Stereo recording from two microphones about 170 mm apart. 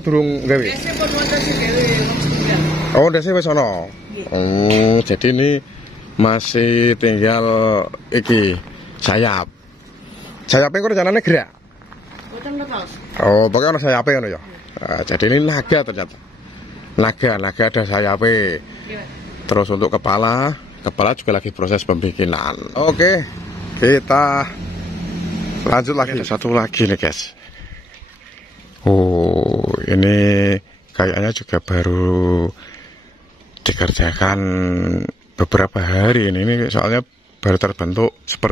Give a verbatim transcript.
Durung gawe. Dese pun wonten sing gawe wong. Oh, dese wis ana. Oh, jadi ini masih tinggal iki sayap. Sayapnya kok rencananya gerak. Oh, pokoknya ana sayape ngono ya. Nah, jadi ini naga ternyata. Naga, naga ada sayape. Terus untuk kepala, kepala juga lagi proses pembikinan. Oke, kita lanjut lagi. Ada satu lagi nih guys. Oh, ini kayaknya juga baru dikerjakan beberapa hari ini. Ini soalnya baru terbentuk seperti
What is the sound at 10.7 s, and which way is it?
Speech, centre (ahead or behind).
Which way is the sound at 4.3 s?
35° left (ahead or behind).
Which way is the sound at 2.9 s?
20° left (ahead or behind).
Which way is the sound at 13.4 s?
35° left (ahead or behind).